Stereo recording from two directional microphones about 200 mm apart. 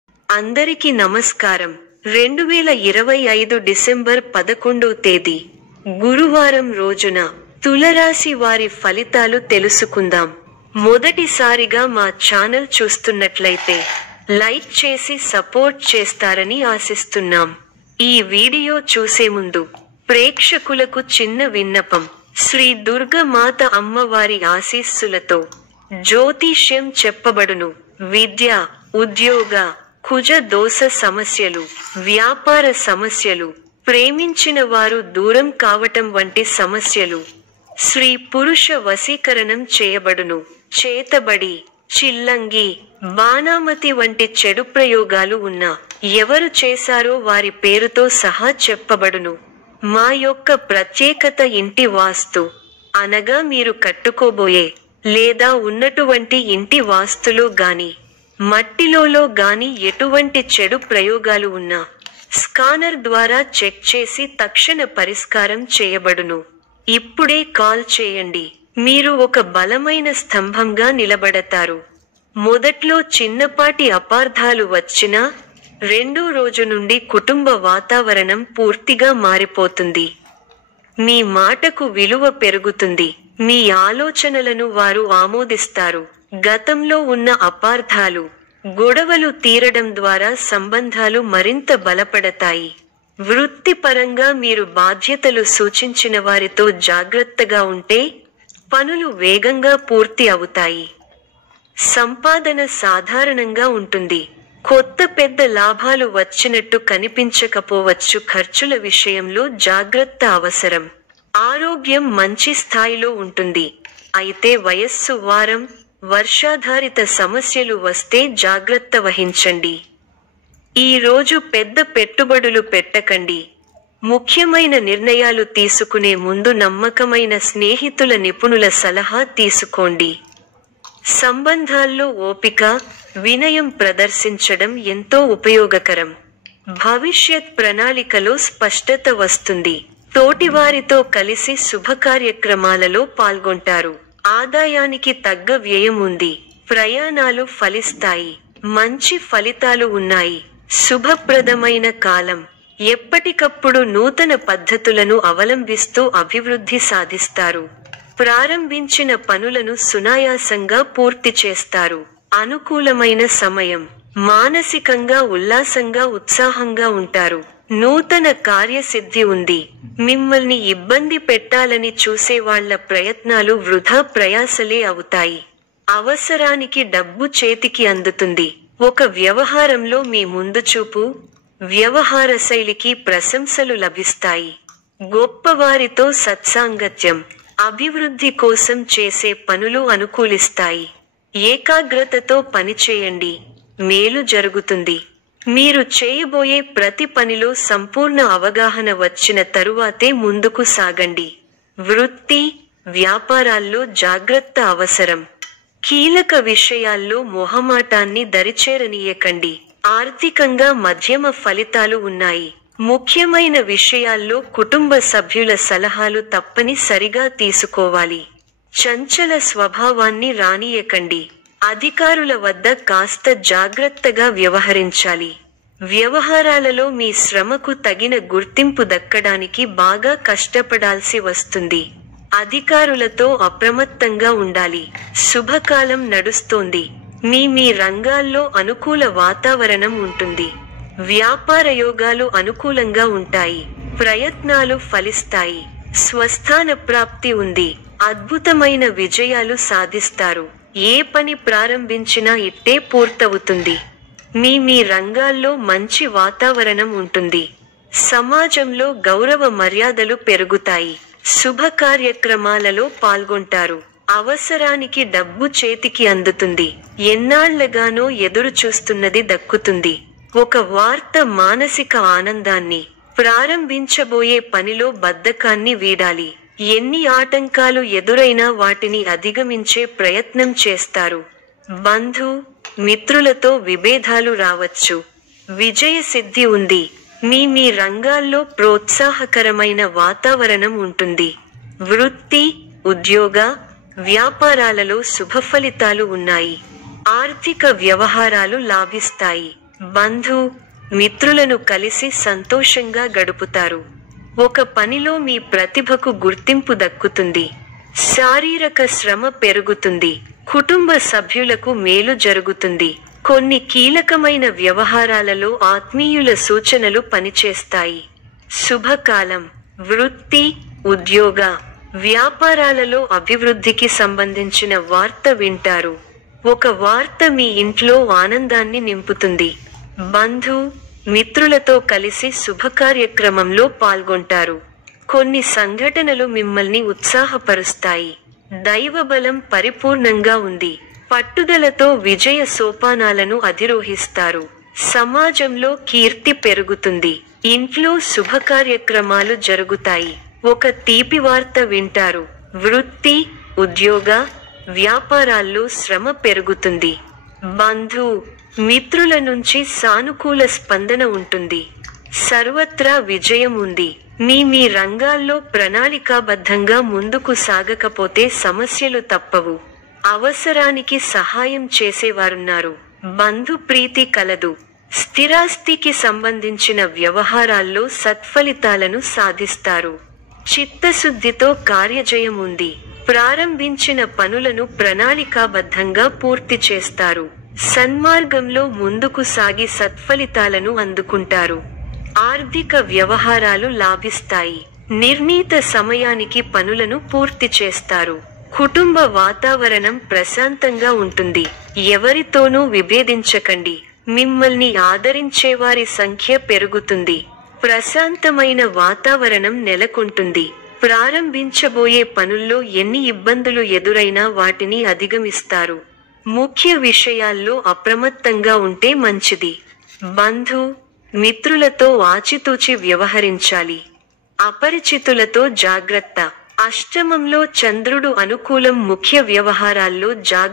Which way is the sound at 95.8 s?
50° left (ahead or behind).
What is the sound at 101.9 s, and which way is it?
A woman's voice, 50° left (ahead or behind).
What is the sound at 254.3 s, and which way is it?
A woman's voice, 50° left (ahead or behind).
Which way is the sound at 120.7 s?
50° left (ahead or behind).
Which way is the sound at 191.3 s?
50° left (ahead or behind).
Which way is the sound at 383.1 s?
50° left (ahead or behind).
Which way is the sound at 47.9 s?
50° left (ahead or behind).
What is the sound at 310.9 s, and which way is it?
A man's voice, 50° left (ahead or behind).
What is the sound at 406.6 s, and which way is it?
A woman's voice, 50° left (ahead or behind).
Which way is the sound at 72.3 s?
50° left (ahead or behind).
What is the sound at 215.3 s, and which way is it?
Speech, 50° left (ahead or behind).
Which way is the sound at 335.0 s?
50° left (ahead or behind).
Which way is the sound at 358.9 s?
50° left (ahead or behind).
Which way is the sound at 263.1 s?
45° left (ahead or behind).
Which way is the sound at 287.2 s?
50° left (ahead or behind).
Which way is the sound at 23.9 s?
50° left (ahead or behind).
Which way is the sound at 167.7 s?
50° left (ahead or behind).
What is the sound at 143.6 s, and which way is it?
A woman's voice, 45° left (ahead or behind).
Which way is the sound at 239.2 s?
50° left (ahead or behind).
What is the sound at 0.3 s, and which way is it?
A woman's voice, 50° left (ahead or behind).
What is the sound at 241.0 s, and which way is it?
A woman's voice, 50° left (ahead or behind).